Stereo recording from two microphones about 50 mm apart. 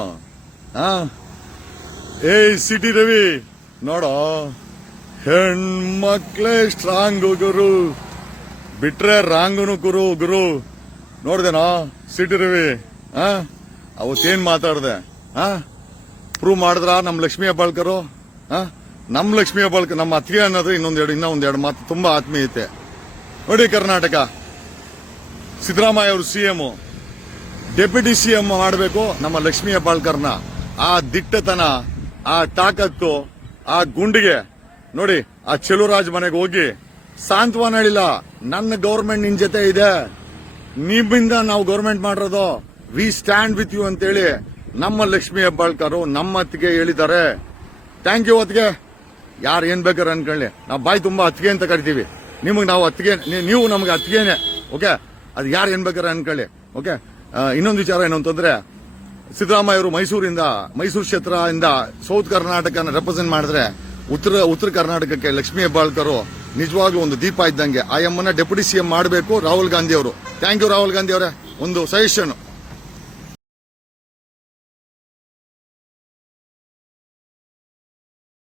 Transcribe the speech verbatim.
ಏಯ್ ಸಿಟಿ ರವಿ ನೋಡೋ, ಹೆಣ್ಮಕ್ಳೇ ಸ್ಟ್ರಾಂಗ್ ಗುರು, ಬಿಟ್ರೆ ರಾಂಗುನು ಗುರು ಗುರು. ನೋಡ್ದೇನೋ ಸಿಟಿ ರವಿ, ಆ ಅವತ್ತೇನ್ ಮಾತಾಡ್ದೆ, ಆ ಪ್ರೂವ್ ಮಾಡಿದ್ರ ನಮ್ ಲಕ್ಷ್ಮೀ ಹೆಬ್ಬಾಳ್ಕರು, ಆ ನಮ್ ಲಕ್ಷ್ಮೀ ಹೆಬ್ಬಾಳ್ಕರ್, ನಮ್ಮ ಅತ್ತಿಗೆ ಅನ್ನೋದು ಇನ್ನೊಂದೆರಡು ಇನ್ನೂ ಒಂದೆರಡು ಮಾತು ತುಂಬಾ ಆತ್ಮೀಯತೆ. ನೋಡಿ ಕರ್ನಾಟಕ, ಸಿದ್ದರಾಮಯ್ಯ ಅವರು ಸಿಎಂ, ಡೆಪ್ಯೂಟಿ ಸಿಎಂ ಮಾಡಬೇಕು ನಮ್ಮ ಲಕ್ಷ್ಮೀ ಹೆಬ್ಬಾಳ್ಕರ್ನ. ಆ ದಿಟ್ಟತನ, ಆ ತಾಕತ್ತು, ಆ ಗುಂಡಿಗೆ ನೋಡಿ. ಆ ಚೆಲುವರಾಜ್ ಮನೆಗೆ ಹೋಗಿ ಸಾಂತ್ವನ ಹೇಳಿಲ್ಲ, ನನ್ನ ಗೌರ್ಮೆಂಟ್ ನಿನ್ ಜೊತೆ ಇದೆ, ನಿಮ್ಮಿಂದ ನಾವು ಗೌರ್ಮೆಂಟ್ ಮಾಡಿರೋದು, ವಿ ಸ್ಟ್ಯಾಂಡ್ ವಿತ್ ಯು ಅಂತೇಳಿ ನಮ್ಮ ಲಕ್ಷ್ಮೀ ಹೆಬ್ಬಾಳ್ಕರ್ ನಮ್ಮ ಅತ್ತಿಗೆ ಹೇಳಿದ್ದಾರೆ. ಥ್ಯಾಂಕ್ ಯು ಅತ್ತಿಗೆ. ಯಾರು ಏನ್ ಬೇಕಾದ್ರೆ ಅನ್ಕೊಳ್ಳಿ, ನಾವು ಬಾಯಿ ತುಂಬಾ ಅತ್ತಿಗೆ ಅಂತ ಕರಿತೀವಿ ನಿಮಗೆ, ನಾವು ಅತ್ತಿಗೆ, ನೀವು ನಮ್ಗೆ ಅತ್ತಿಗೆನೆ. ಓಕೆ, ಅದು ಯಾರು ಏನ್ ಬೇಕಾದ್ರೆ ಅನ್ಕೊಳ್ಳಿ. ಓಕೆ, ಇನ್ನೊಂದು ವಿಚಾರ ಏನು ಅಂತಂದ್ರೆ, ಸಿದ್ದರಾಮಯ್ಯ ಅವರು ಮೈಸೂರಿಂದ ಮೈಸೂರು ಕ್ಷೇತ್ರದಿಂದ ಸೌತ್ ಕರ್ನಾಟಕನ ರೆಪ್ರೆಸೆಂಟ್ ಮಾಡಿದ್ರೆ, ಉತ್ತರ ಉತ್ತರ ಕರ್ನಾಟಕಕ್ಕೆ ಲಕ್ಷ್ಮೀ ಹೆಬ್ಬಾಳ್ಕರ್ ನಿಜವಾಗ್ಲೂ ಒಂದು ದೀಪ ಇದ್ದಂಗೆ. ಆ ಎಮ್ಮನ್ನ ಡೆಪ್ಯೂಟಿ ಸಿಎಂ ಮಾಡಬೇಕು ರಾಹುಲ್ ಗಾಂಧಿ ಅವರು. ಥ್ಯಾಂಕ್ ಯು ರಾಹುಲ್ ಗಾಂಧಿ ಅವರೇ. ಒಂದು ಸಜೆಷನ್,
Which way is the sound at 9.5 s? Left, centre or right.
Left.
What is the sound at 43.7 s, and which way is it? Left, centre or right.
Speech, left.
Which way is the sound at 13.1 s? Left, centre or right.
Centre.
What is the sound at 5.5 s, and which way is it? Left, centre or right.
Speech, left.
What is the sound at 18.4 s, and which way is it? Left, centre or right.
Speech, left.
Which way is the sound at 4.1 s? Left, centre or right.
Left.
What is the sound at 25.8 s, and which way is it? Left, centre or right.
A man's voice, left.